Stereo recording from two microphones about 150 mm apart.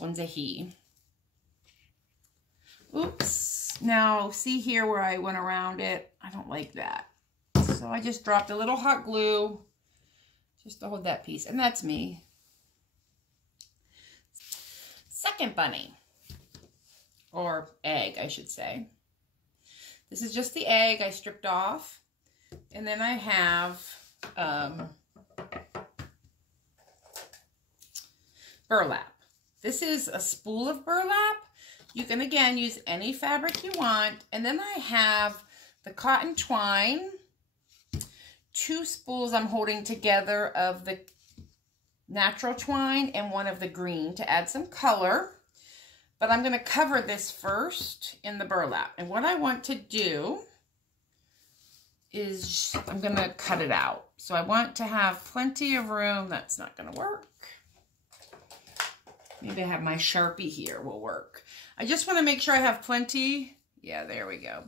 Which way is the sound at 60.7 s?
30° right (ahead or behind).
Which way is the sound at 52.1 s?
25° right (ahead or behind).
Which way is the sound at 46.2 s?
30° right (ahead or behind).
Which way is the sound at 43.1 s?
25° right (ahead or behind).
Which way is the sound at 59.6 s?
60° right (ahead or behind).